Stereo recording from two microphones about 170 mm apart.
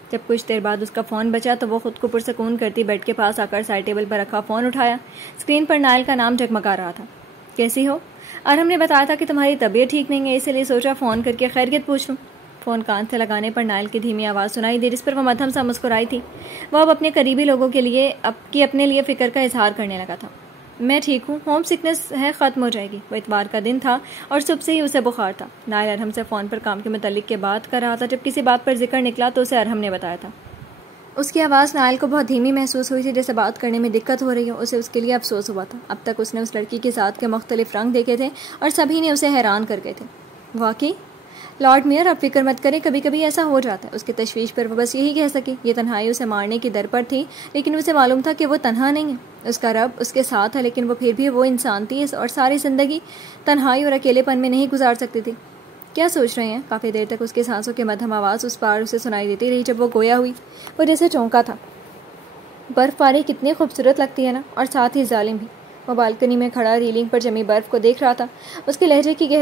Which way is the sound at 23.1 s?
15° right (ahead or behind).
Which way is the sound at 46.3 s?
20° right (ahead or behind).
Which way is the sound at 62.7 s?
20° right (ahead or behind).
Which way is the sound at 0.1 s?
15° right (ahead or behind).